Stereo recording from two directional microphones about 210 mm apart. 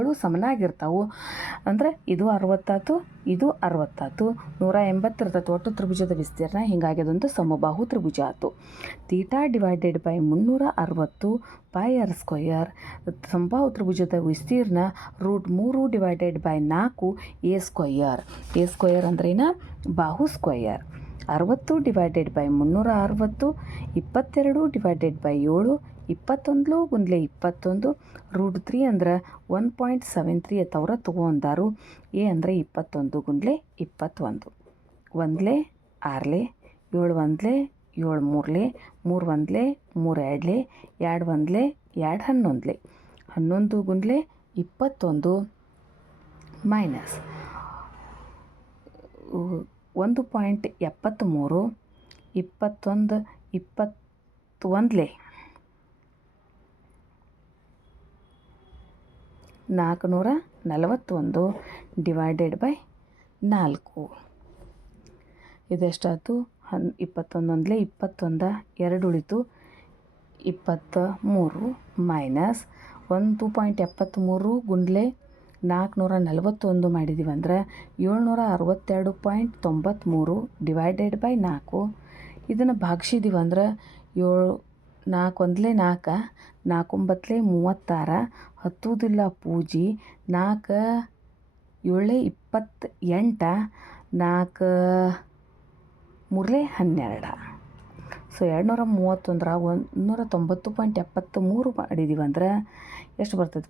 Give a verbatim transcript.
ಸಮನಾಗಿರ್ತಾವೆ. ಅಂದರೆ ಇದು ಅರವತ್ತಾತು, ಇದು ಅರವತ್ತಾತು, ನೂರ ಎಂಬತ್ತಿರ್ತೈತೆ ಒಟ್ಟು ತ್ರಿಭುಜದ ವಿಸ್ತೀರ್ಣ. ಹೀಗಾಗಿ ಅದೊಂದು ಸಮಬಾಹು ತ್ರಿಭುಜ ಆಯಿತು. ತೀಟಾ ಡಿವೈಡೆಡ್ ಬೈ ಮುನ್ನೂರ ಅರವತ್ತು ಪೈ ಆರ್ ಸ್ಕ್ವಯರ್. ಸಮಬಾಹು ತ್ರಿಭುಜದ ವಿಸ್ತೀರ್ಣ ರೂಟ್ ಮೂರು ಡಿವೈಡೆಡ್ ಬೈ ನಾಲ್ಕು ಎ ಸ್ಕ್ವಯರ್. ಎ ಸ್ಕ್ವಯರ್ ಅಂದ್ರೇನ ಬಾಹು ಸ್ಕ್ವಯರ್. ಅರವತ್ತು ಡಿವೈಡೆಡ್ ಬೈ ಮುನ್ನೂರ ಅರವತ್ತು, ಇಪ್ಪತ್ತೆರಡು ಡಿವೈಡೆಡ್ ಬೈ ಏಳು, ಇಪ್ಪತ್ತೊಂದು ಗುಂದ್ಲೆ ಇಪ್ಪತ್ತೊಂದು, ರೂಟ್ ತ್ರೀ ಅಂದ್ರೆ one point seven three ಅತ್ತವ್ರ ತೊಗೊಂಡಾರು. A ಅಂದರೆ ಇಪ್ಪತ್ತೊಂದು ಗುಂದ್ಲೆ ಇಪ್ಪತ್ತೊಂದು. ಒಂದ್ಲೆ ಆರ್ಲೆ, ಏಳು ಒಂದ್ಲೆ ಏಳು ಮೂರ್ಲೆ, ಮೂರು ಒಂದ್ಲೆ ಮೂರು ಎರಡ್ಲೆ, ಎರಡು ಒಂದ್ಲೆ ಎರಡು ಹನ್ನೊಂದ್ಲೆ, ಹನ್ನೊಂದು ಗುಂದ್ಲೆ ಇಪ್ಪತ್ತೊಂದು ಮೈನಸ್ ಒಂದು ಪಾಯಿಂಟ್ ಎಪ್ಪತ್ತ್ಮೂರು, ಇಪ್ಪತ್ತೊಂದು ಇಪ್ಪತ್ತೊಂದ್ಲೆ ನಾಲ್ಕುನೂರ ನಲವತ್ತೊಂದು ಡಿವೈಡೆಡ್ ಬೈ ನಾಲ್ಕು. ಇದೆಷ್ಟಾಯ್ತು? ಹನ್ ಇಪ್ಪತ್ತೊಂದೊಂದಲೇ ಇಪ್ಪತ್ತೊಂದ, ಎರಡು ಉಳಿತು ಇಪ್ಪತ್ತ ಮೂರು ಮೈನಸ್ ಒಂದು ಪಾಯಿಂಟ್ ಎಪ್ಪತ್ತ್ಮೂರು ಗುಂಡ್ಲೆ ನಾಲ್ಕುನೂರ ನಲವತ್ತೊಂದು ಮಾಡಿದ್ದೀವಿ ಅಂದ್ರೆ ಏಳ್ನೂರ ಅರವತ್ತೆರಡು ಪಾಯಿಂಟ್ ತೊಂಬತ್ತ್ಮೂರು ಡಿವೈಡೆಡ್ ಬೈ ನಾಲ್ಕು. ಇದನ್ನು ಭಾಗಿಸಿದ್ದೀವಿ ಅಂದ್ರೆ ಏಳು ನಾಲ್ಕು ಒಂದಲೇ ನಾಲ್ಕು, ನಾಲ್ಕೊಂಬತ್ತಲೇ ಮೂವತ್ತಾರು, ಹತ್ತುದಿಲ್ಲ ಪೂಜಿ, ನಾಲ್ಕು ಏಳೇ ಇಪ್ಪತ್ತೆಂಟು, ನಾಲ್ಕು ಮೂರಲೇ ಹನ್ನೆರಡು. ಸೊ ಎರಡು ನೂರ ಮೂವತ್ತೊಂದರ ಒಂದು ನೂರ ತೊಂಬತ್ತು ಪಾಯಿಂಟ್ ಎಪ್ಪತ್ತ್ಮೂರು ಮಾಡಿದ್ದೀವಿ ಅಂದ್ರೆ ಎಷ್ಟು ಬರ್ತದೆ?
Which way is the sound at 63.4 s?
25° right (ahead or behind).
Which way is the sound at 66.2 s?
10° right (ahead or behind).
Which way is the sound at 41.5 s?
10° right (ahead or behind).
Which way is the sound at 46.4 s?
10° right (ahead or behind).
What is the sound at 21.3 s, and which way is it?
A woman's voice, 10° right (ahead or behind).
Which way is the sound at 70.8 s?
10° right (ahead or behind).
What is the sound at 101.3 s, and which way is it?
Speech, centre (ahead or behind).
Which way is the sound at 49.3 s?
10° right (ahead or behind).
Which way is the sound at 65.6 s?
25° right (ahead or behind).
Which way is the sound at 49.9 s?
5° right (ahead or behind).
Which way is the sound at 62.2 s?
10° right (ahead or behind).